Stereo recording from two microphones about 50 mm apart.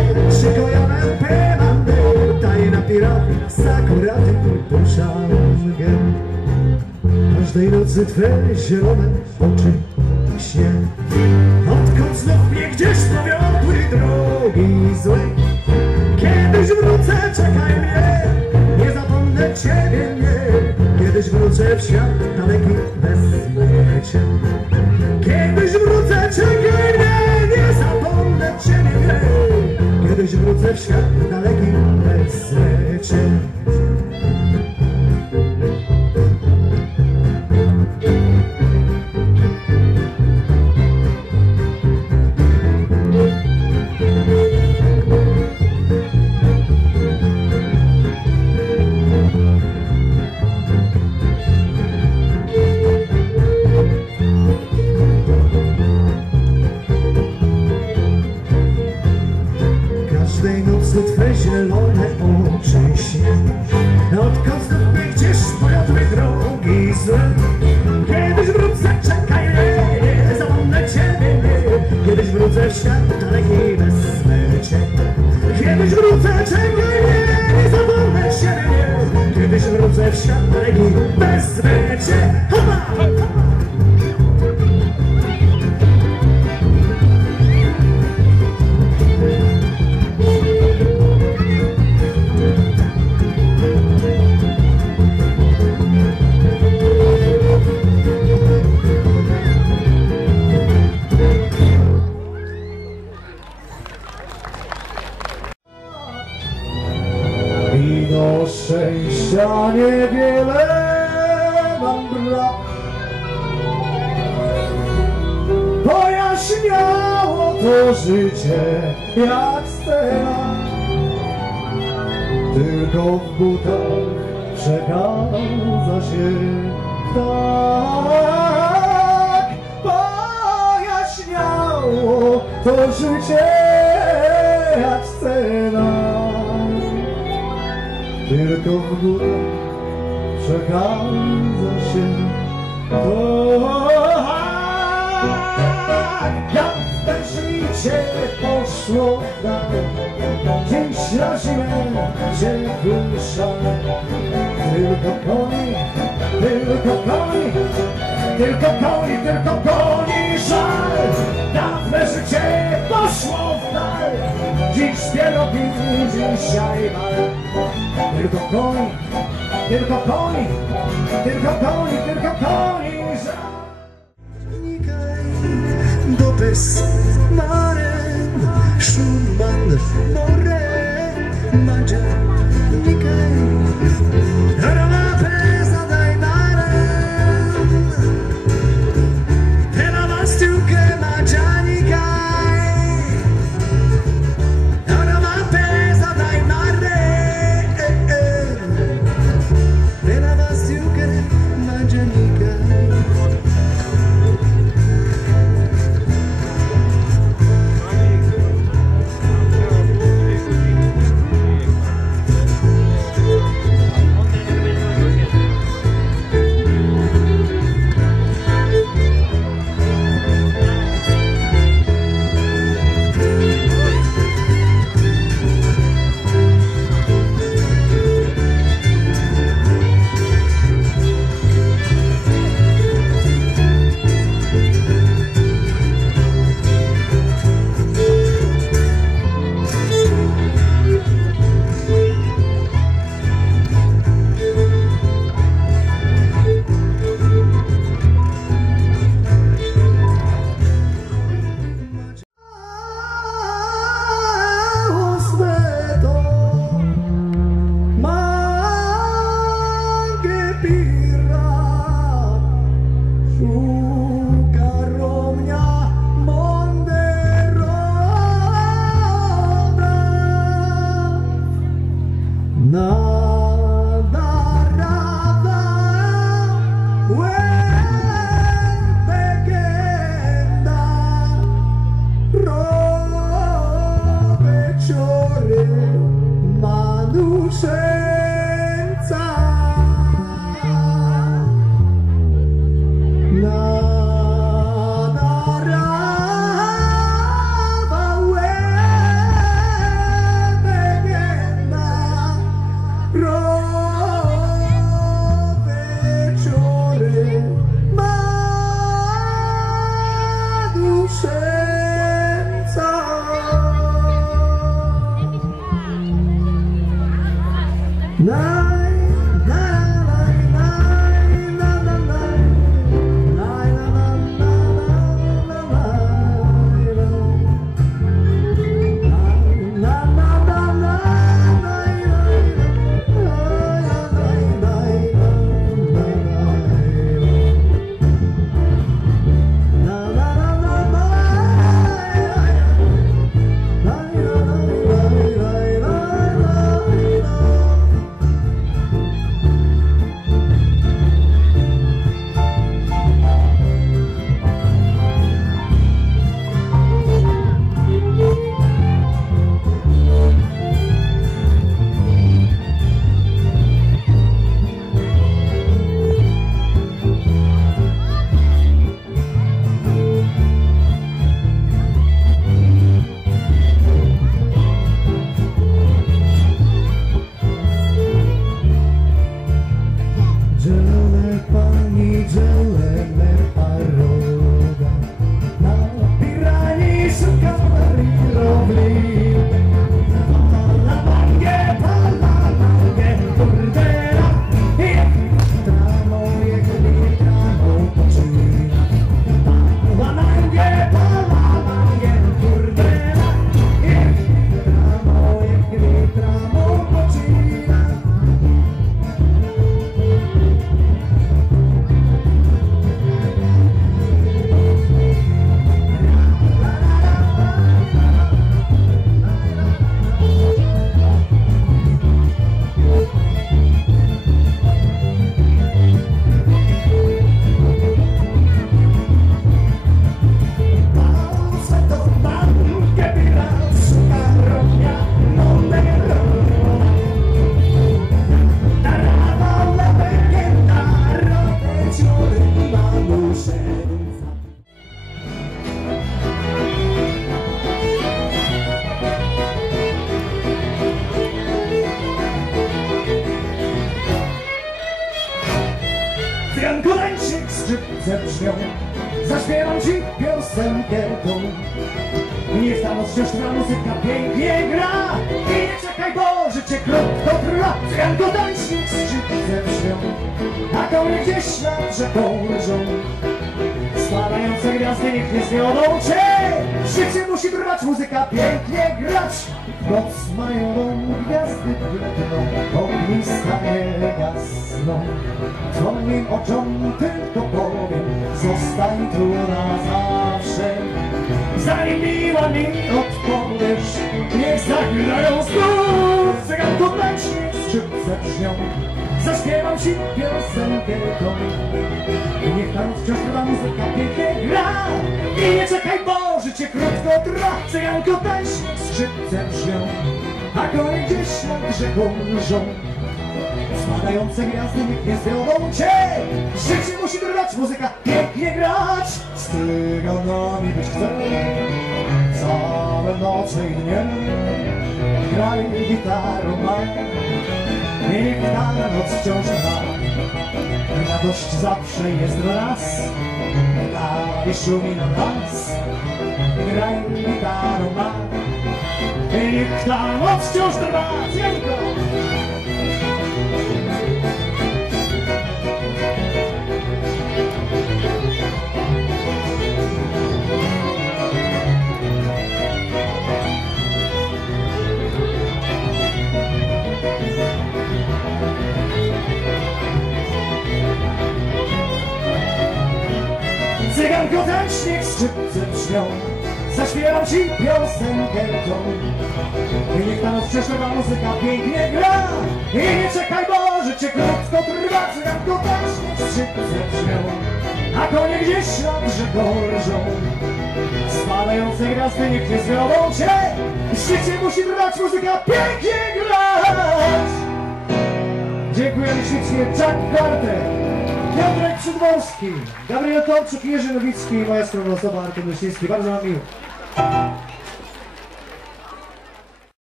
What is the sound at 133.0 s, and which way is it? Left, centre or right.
Music, centre.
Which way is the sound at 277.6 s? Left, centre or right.
Centre.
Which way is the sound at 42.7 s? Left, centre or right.
Centre.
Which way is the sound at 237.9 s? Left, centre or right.
Centre.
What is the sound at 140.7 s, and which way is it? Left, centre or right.
Music, left.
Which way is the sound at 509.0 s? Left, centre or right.
Centre.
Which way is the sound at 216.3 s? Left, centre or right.
Centre.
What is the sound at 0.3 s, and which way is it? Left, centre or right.
Music, centre.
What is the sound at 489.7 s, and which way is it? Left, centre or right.
Music, centre.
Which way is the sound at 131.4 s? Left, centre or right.
Left.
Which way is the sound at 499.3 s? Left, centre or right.
Right.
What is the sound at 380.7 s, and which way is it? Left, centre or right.
Music, centre.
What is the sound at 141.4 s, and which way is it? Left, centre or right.
Music, centre.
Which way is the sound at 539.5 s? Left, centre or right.
Centre.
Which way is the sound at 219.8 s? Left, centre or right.
Centre.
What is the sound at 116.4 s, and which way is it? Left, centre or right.
Female singing, centre.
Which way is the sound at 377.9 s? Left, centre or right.
Centre.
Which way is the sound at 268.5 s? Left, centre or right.
Right.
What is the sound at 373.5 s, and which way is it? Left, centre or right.
Music, centre.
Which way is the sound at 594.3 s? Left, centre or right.
Centre.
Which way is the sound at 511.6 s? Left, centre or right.
Centre.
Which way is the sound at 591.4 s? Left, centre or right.
Centre.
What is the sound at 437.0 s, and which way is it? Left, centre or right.
Music, centre.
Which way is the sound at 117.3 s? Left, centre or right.
Left.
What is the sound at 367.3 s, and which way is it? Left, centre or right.
Music, centre.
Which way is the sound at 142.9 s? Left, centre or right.
Left.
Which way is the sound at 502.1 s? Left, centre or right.
Right.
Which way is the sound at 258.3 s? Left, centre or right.
Right.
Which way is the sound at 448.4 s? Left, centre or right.
Centre.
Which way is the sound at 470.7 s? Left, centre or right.
Centre.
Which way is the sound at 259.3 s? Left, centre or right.
Right.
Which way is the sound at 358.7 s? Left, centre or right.
Centre.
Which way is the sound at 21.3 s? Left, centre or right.
Centre.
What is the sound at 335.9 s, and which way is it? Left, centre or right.
Music, right.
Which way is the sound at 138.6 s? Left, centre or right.
Centre.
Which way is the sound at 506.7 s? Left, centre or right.
Centre.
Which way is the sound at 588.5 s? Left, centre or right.
Centre.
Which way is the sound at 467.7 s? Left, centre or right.
Centre.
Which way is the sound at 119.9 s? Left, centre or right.
Left.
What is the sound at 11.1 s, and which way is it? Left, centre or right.
Music, centre.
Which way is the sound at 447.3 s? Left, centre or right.
Left.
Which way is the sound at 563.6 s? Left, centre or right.
Centre.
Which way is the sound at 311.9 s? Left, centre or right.
Right.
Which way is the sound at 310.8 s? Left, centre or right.
Right.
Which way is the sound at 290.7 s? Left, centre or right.
Right.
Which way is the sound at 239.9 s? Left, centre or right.
Centre.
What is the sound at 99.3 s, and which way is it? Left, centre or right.
Music, centre.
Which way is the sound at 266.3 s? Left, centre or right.
Right.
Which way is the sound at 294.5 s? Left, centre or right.
Centre.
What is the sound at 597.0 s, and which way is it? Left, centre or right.
Music, centre.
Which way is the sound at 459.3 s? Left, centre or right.
Left.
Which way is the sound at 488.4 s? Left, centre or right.
Centre.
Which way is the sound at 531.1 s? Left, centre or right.
Centre.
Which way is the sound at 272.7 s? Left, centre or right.
Right.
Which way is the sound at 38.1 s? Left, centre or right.
Centre.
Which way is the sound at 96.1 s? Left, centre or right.
Centre.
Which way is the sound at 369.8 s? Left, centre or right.
Centre.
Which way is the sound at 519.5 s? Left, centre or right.
Centre.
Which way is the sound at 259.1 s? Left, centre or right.
Centre.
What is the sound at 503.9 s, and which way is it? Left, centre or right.
Music, centre.